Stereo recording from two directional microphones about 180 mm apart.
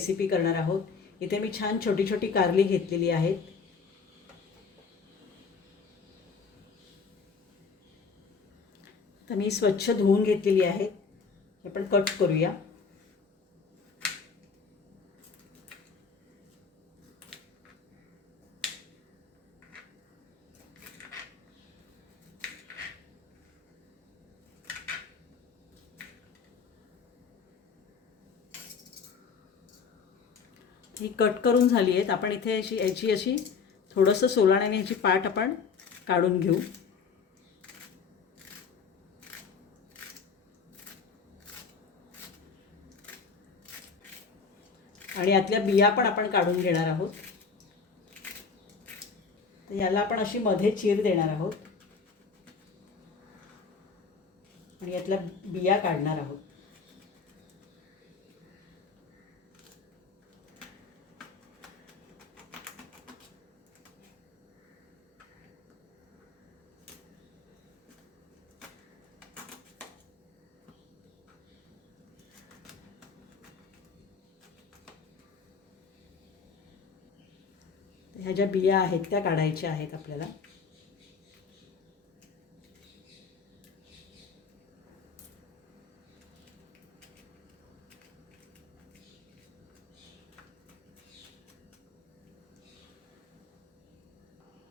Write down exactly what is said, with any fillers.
Recipe करणार आहोत। इथे मी छान छोटी छोटी कारली घेतलेली आहेत। तर मी स्वच्छ धुवून घेतलेली आहेत, आपण कट करूया। ही कट करून झाली आहेत। आपण इथे अशी याची अशी थोडंसं सोलाण्याने याची पाट आपण काढून घेऊ। आणि यातल्या बिया पण आपण काढून घेणार आहोत। तर याला आपण अशी मध्ये चीर देणार आहोत आणि यातल्या बिया काढणार आहोत। ह्या ज्या बिया आहेत त्या काढायच्या आहेत आपल्याला।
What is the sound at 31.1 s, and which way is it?
Speech, 65° left (ahead or behind).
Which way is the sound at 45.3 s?
65° left (ahead or behind).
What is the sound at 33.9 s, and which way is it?
Speech, 70° left (ahead or behind).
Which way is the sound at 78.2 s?
65° left (ahead or behind).